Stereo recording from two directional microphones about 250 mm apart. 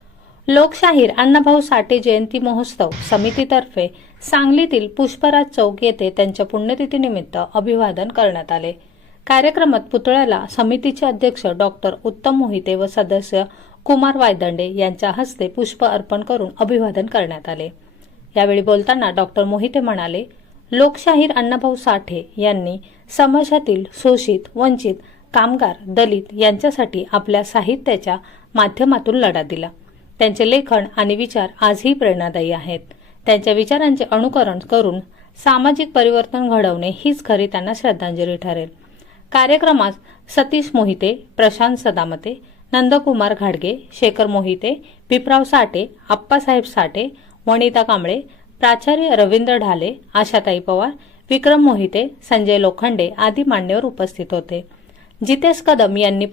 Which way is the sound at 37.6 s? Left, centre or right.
Left.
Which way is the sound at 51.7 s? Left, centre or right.
Left.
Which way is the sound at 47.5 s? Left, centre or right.
Left.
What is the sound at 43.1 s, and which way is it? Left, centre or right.
A woman's voice, centre.